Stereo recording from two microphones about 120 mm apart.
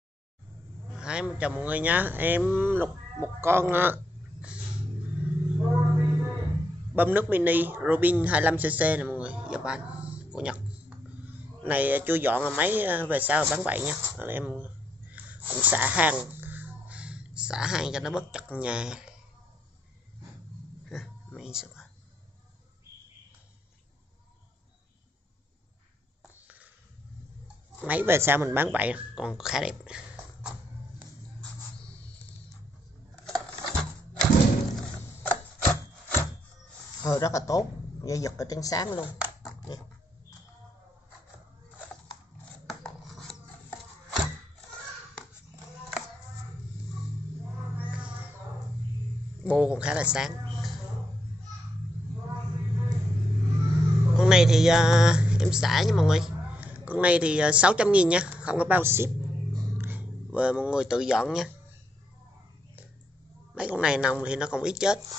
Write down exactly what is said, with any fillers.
Hai chào mọi người nha, em lục một con bơm nước mini Robin hai mươi lăm xê xê này mọi người, Japan của Nhật. Này chưa dọn là máy về sau bán vậy nha. Em cũng xả hàng xả hàng cho nó bớt chặt nhà. Máy về sau mình bán vậy còn khá đẹp. Hơi rất là tốt, dây giật ở trắng sáng luôn. Bô còn khá là sáng. Con này thì uh, em xả nha mọi người. Con này thì uh, sáu trăm nghìn nha, không có bao ship. Và mọi người tự dọn nha. Mấy con này nồng thì nó còn ít chết.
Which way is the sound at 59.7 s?
15° right (ahead or behind).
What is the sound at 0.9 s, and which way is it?
Speech, 10° right (ahead or behind).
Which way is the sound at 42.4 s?
5° left (ahead or behind).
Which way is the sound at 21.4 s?
5° right (ahead or behind).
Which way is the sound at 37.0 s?
30° left (ahead or behind).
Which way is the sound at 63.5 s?
10° right (ahead or behind).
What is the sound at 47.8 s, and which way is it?
Music, 10° right (ahead or behind).